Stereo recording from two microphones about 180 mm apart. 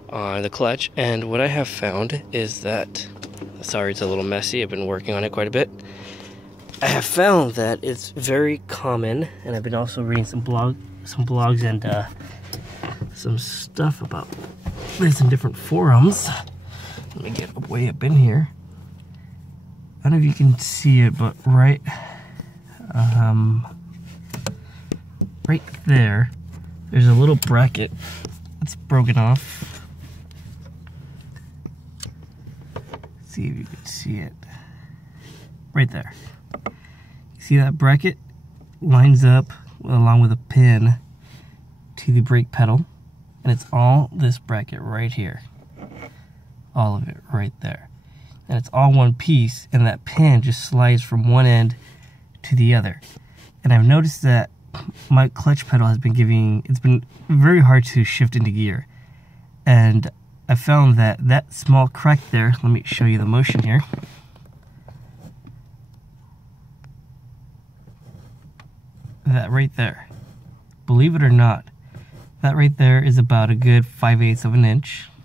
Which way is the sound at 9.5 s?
20° right (ahead or behind).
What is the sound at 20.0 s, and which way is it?
Speech, 15° left (ahead or behind).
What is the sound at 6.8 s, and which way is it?
Speech, 5° left (ahead or behind).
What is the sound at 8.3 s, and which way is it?
Speech, 5° left (ahead or behind).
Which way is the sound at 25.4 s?
Centre (ahead or behind).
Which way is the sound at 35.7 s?
10° right (ahead or behind).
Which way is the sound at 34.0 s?
15° right (ahead or behind).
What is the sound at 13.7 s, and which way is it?
Speech, 10° left (ahead or behind).